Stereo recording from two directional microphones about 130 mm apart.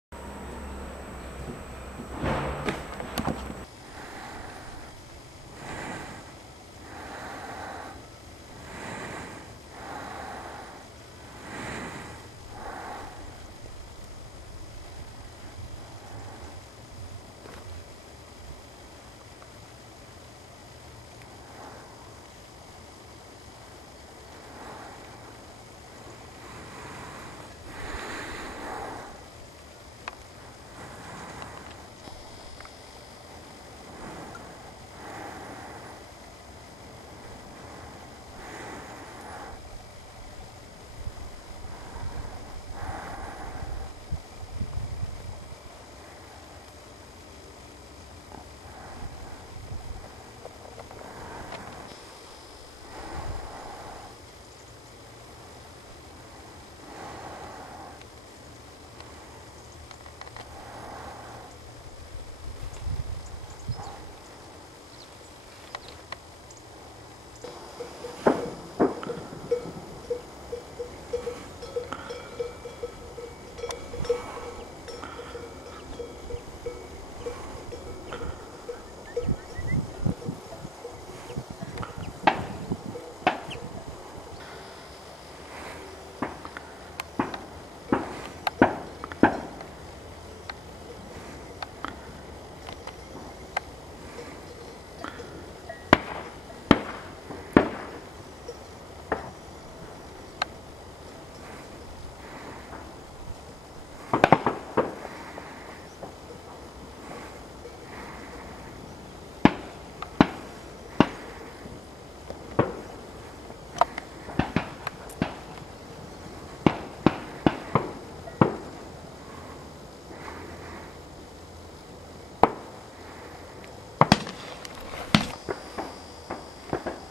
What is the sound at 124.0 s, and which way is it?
Fireworks, centre (ahead or behind).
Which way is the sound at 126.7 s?
5° right (ahead or behind).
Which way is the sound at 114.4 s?
5° right (ahead or behind).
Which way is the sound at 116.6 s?
Centre (ahead or behind).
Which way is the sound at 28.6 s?
20° right (ahead or behind).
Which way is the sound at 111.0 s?
Centre (ahead or behind).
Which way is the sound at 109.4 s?
5° right (ahead or behind).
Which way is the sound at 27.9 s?
5° right (ahead or behind).